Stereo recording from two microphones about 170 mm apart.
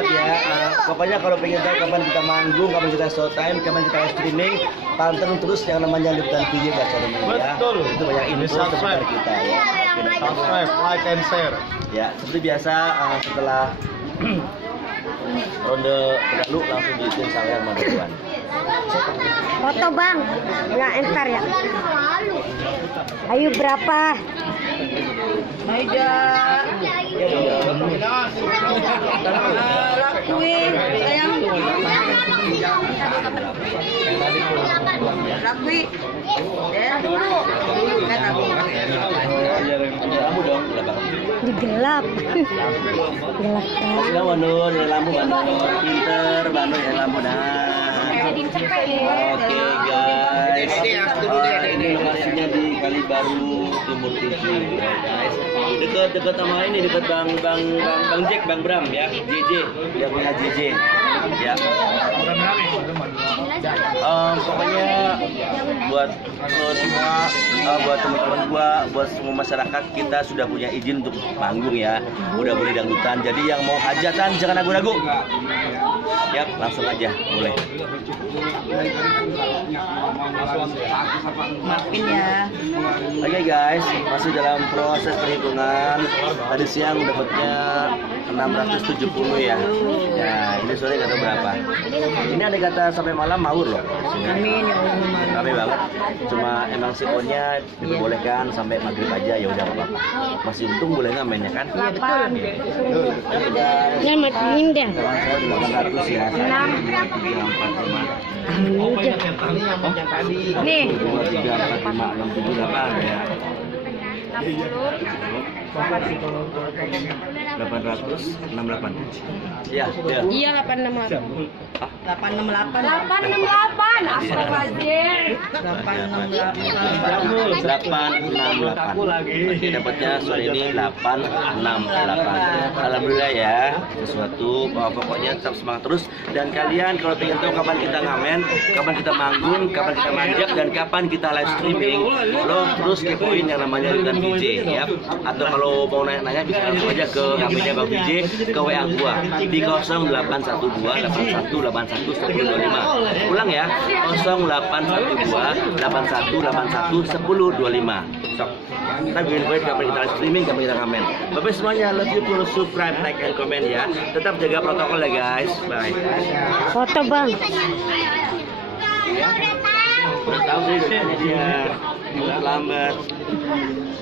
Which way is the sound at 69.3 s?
5° left (ahead or behind).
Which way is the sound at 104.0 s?
40° left (ahead or behind).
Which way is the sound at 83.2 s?
10° left (ahead or behind).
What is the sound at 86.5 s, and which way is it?
Speech, 20° right (ahead or behind).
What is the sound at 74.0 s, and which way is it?
Speech, centre (ahead or behind).